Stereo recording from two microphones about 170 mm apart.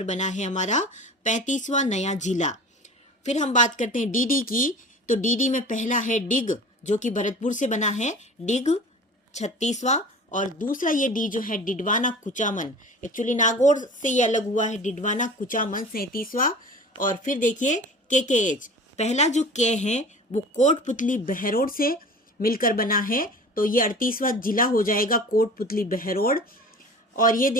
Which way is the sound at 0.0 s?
45° left (ahead or behind).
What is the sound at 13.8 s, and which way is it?
A woman's voice, 50° left (ahead or behind).